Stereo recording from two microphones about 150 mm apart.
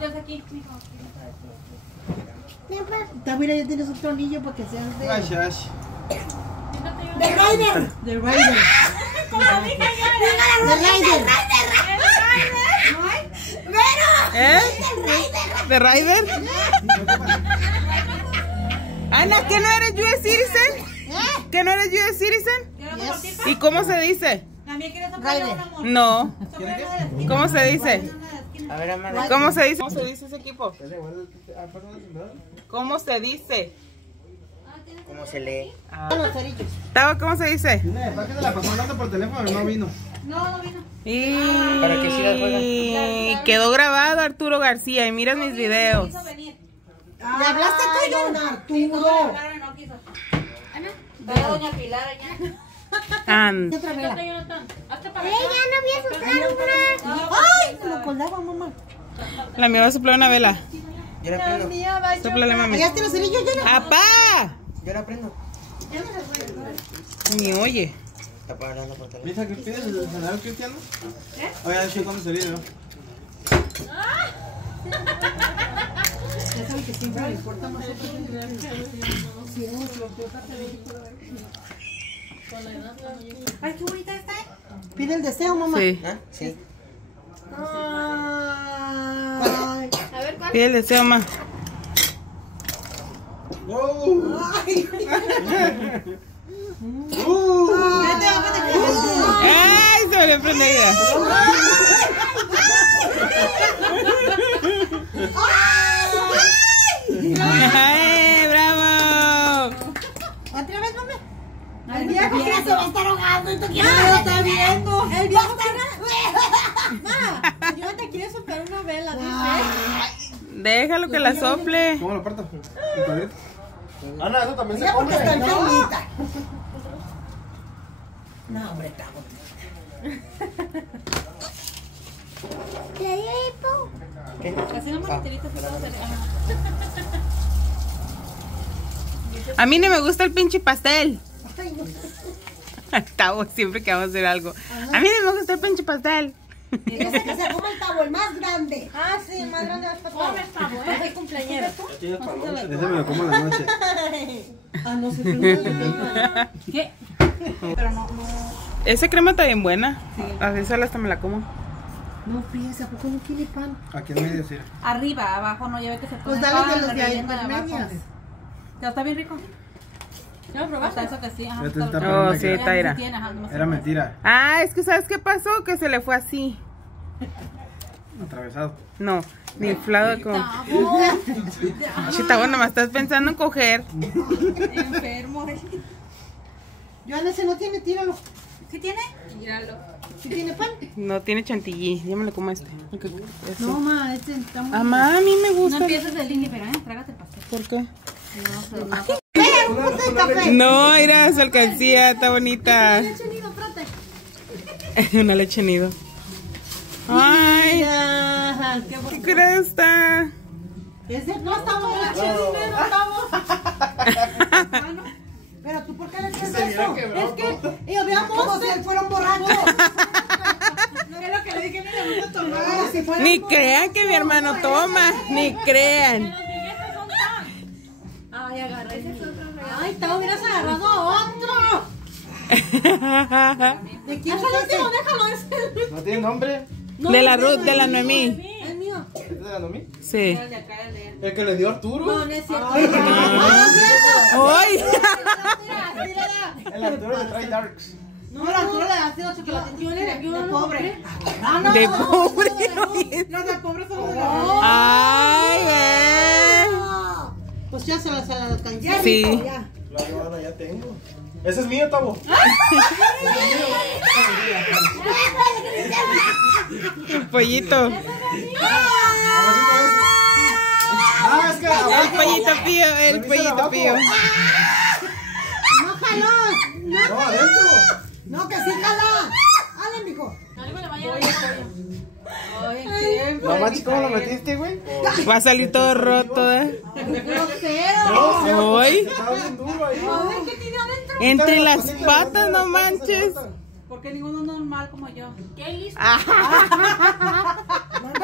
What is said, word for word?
Aquí. Está mira, ya tienes otro anillo para que seas de... Ash, Ash. ¡De Ryder! ¡De Ryder! Como dije yo, ¡de Ryder! ¡De Ryder! ¿Eh? ¿De Ryder? Ana, ¿qué no eres U S Citizen? ¿Eh? ¿Qué no eres U S Citizen? Yes. ¿Y cómo se dice? ¿También quieres soplar una amor? No. ¿Cómo se dice? A ver, amada. ¿Cómo se dice? ¿Cómo se dice ese equipo? ¿Cómo se dice? ¿Cómo se lee? Ah. ¿Taba cómo se dice? ¿Para qué se la pasó hablando por teléfono? No vino. No, no vino. Y... ¿Para qué si las juegan? Quedó grabado Arturo García y miras mis videos. Ah, ¿le hablaste tú, don Arturo? Ana, doña Pilar allá. And. Ella no voy a soplar una. ¡Ay! Se lo colgaba, mamá. La mía va a soplar una vela. Yo la prendo. Soplale, mami. ¿Ya te los cerillos? Yo no. ¡Apá! Yo la prendo. Yo no se puede. Ni oye. Está parando por teléfono. ¿Misa que pides el celular cristiano? ¿Eh? Oye, ya estoy con el cerillo. Ya saben que siempre le importa más otro que crear. Si no, se lo toca ay, qué bonita está, ¿eh? Pide el deseo, mamá. Sí. ¿Ah? Sí. Ay. A ver, ¿cuál? Pide el deseo, mamá. Oh. Ay. Uh. Ay, se me le prende ya. Ay, bravo. Otra vez, mamá. El viejo que se va a estar ahogando y tú quieres que lo está viendo. El viejo que no. Yo te quiero soltar una vela, dice. Déjalo que la sople. ¿Cómo lo parto? Ana, eso también se come. Está enfermita. No, hombre, está bonita. ¿Qué? Así una mariterita se puede hacer. A mí no me gusta el pinche pastel. Tavo, siempre que vamos a hacer algo. Ajá. A mí no me gusta el pinche pastel. Ese que se coma el Tavo, el más grande. Ah, sí, el más grande vas para comer Tavo, ¿eh? Es cumpleañero. Ese me lo como en la noche. Ah, no sé. ¿Qué? Pero no, no. Esa crema está bien buena. Sí. A veces hasta me la como. No, fíjese, ¿a poco no quiere pan? Aquí en medio, sí. Arriba, abajo, no, ya ve que se pone. Pues dale de los de ahí en medias. ¿Ya está bien rico? ¿Ya lo probaste? Hasta eso que sí, ajá. Oh, sí, está era. Era mentira. Ah, es que ¿sabes qué pasó? Que se le fue así. Atravesado. No, ni inflado con... Chita, bueno, me estás pensando en coger. Enfermo. Joana, ese no tiene, tíralo. ¿Sí tiene? Míralo. ¿Sí tiene pan? No, tiene chantilly. Ya me lo como este. No, ma, este está muy... Ah, ma, a mí me gusta. No empieces de línea, pero, ¿eh? Trágate el pastel. ¿Por qué? No, no. No, mira, su alcancía, está bonita. Una leche nido, trate. Una leche nido. Ay, ¿qué crees está? Ese no estamos en leche nido, estamos. Pero tú, ¿por qué le crees eso? Es que ellos veamos si fueron borrachos. No es lo que le dije, ni le gusta tomar. Ni crean que mi hermano toma, ni crean. Ay, agarré ese otro regalo. Ay, te hubieras agarrado otro. ¿De quién es el último? Déjalo, es el... ¿No tiene nombre? No, de la Ruth, de la Noemí. ¿Es mío? ¿Es de la Noemí? Sí. El de acá, el de... ¿El que le dio Arturo? No, no es cierto. ¡Ay! ¡Ay! El Arturo le trae darks. No, el Arturo le da sido chocolate. Yo le de pobre. De pobre. Los de pobre son los de la... ¡Ay, eh! Pues ya se la se la alcancé. Sí. Ya. La Joana ya tengo. Ese es mío, Tavo. El pollito. Ah, es que el pollito pío, el pollito pío. No jaló. No, adentro. No, que sí jala. Dale, mijo. Dale, le vaya a Ay, no manches, ¿cómo lo metiste, güey? Va a salir todo roto, ¿eh? ¡Grosero! ¡Ay! ¿Qué tiene adentro? Entre las patas, no manches. Porque ninguno es normal como yo. ¡Qué listo!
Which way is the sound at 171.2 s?
20° right (ahead or behind).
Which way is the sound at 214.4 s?
30° left (ahead or behind).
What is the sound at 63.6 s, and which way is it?
Speech, 75° left (ahead or behind).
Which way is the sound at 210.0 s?
25° left (ahead or behind).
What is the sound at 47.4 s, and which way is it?
A child's voice, 20° right (ahead or behind).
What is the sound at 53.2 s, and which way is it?
Speech, 15° left (ahead or behind).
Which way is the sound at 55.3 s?
65° left (ahead or behind).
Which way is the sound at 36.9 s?
15° left (ahead or behind).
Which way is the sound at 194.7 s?
35° right (ahead or behind).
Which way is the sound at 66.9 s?
70° left (ahead or behind).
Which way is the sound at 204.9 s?
60° left (ahead or behind).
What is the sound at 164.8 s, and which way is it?
A woman's voice, 20° right (ahead or behind).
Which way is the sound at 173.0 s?
20° right (ahead or behind).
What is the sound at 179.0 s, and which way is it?
Speech, 15° right (ahead or behind).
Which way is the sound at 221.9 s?
35° left (ahead or behind).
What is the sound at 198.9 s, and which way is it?
Children playing, 20° right (ahead or behind).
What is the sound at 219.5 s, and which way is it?
Laughter, 35° left (ahead or behind).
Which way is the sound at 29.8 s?
25° right (ahead or behind).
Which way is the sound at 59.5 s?
65° left (ahead or behind).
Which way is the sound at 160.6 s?
15° right (ahead or behind).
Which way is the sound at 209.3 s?
40° left (ahead or behind).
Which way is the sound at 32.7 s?
25° right (ahead or behind).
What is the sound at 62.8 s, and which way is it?
Speech, 65° right (ahead or behind).